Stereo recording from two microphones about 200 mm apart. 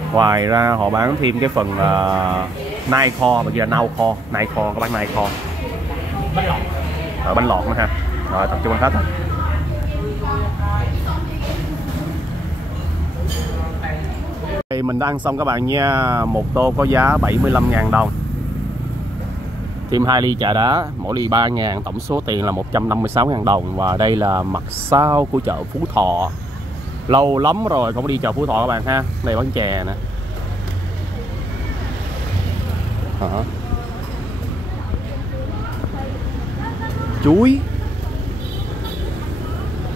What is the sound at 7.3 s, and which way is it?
Speech, 20° right (ahead or behind).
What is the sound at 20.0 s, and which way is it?
Speech, 20° right (ahead or behind).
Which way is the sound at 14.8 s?
15° right (ahead or behind).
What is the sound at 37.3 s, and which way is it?
Speech, 5° right (ahead or behind).